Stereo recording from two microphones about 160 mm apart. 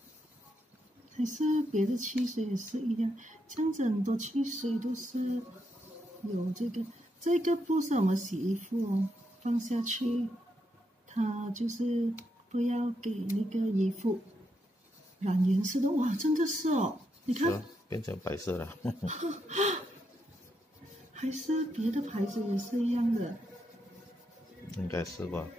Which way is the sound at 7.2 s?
50° right (ahead or behind).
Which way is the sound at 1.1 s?
50° right (ahead or behind).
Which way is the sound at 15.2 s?
45° right (ahead or behind).